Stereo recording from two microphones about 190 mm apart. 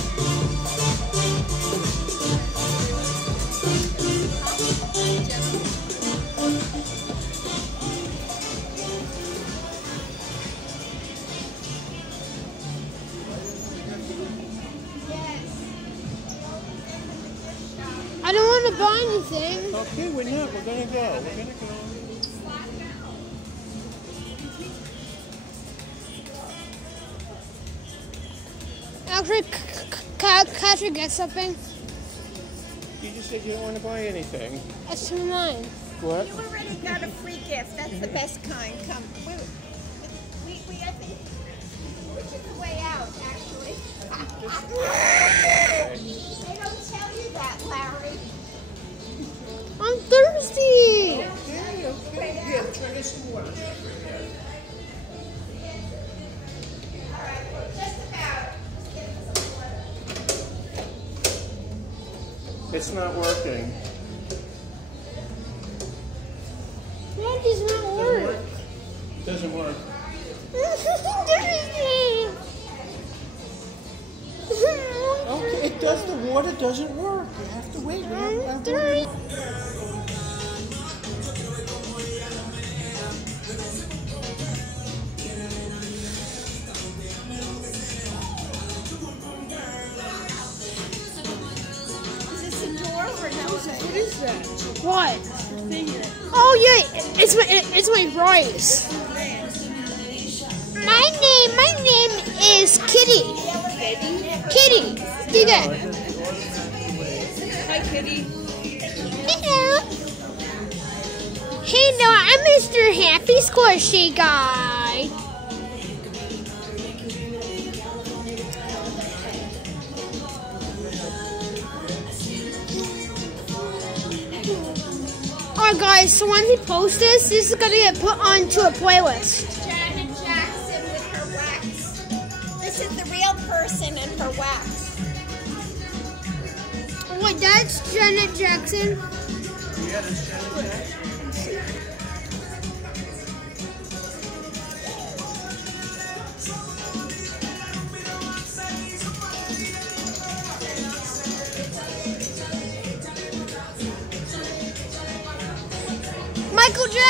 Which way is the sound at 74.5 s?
10° right (ahead or behind).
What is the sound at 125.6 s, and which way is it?
A woman's voice, 5° right (ahead or behind).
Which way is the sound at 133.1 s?
35° left (ahead or behind).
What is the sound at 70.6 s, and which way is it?
Children playing, 15° right (ahead or behind).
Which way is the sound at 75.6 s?
25° right (ahead or behind).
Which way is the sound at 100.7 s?
5° right (ahead or behind).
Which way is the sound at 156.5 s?
5° right (ahead or behind).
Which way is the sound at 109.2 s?
Centre (ahead or behind).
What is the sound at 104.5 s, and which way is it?
A child's voice, 20° right (ahead or behind).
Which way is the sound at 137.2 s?
45° right (ahead or behind).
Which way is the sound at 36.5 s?
15° right (ahead or behind).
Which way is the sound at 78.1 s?
10° right (ahead or behind).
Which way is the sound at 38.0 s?
30° left (ahead or behind).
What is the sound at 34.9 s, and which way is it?
Speech, 15° right (ahead or behind).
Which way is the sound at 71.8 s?
Centre (ahead or behind).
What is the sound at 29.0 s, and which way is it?
Speech, 5° right (ahead or behind).